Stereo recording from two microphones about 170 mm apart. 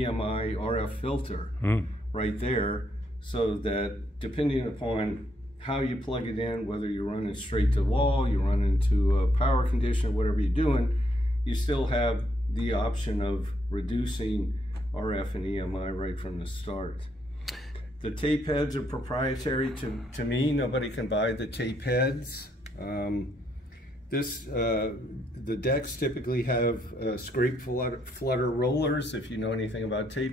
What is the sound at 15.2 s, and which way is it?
Speech, 30° left (ahead or behind).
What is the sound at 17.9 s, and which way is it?
Speech, 30° left (ahead or behind).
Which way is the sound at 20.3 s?
90° left.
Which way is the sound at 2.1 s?
35° left (ahead or behind).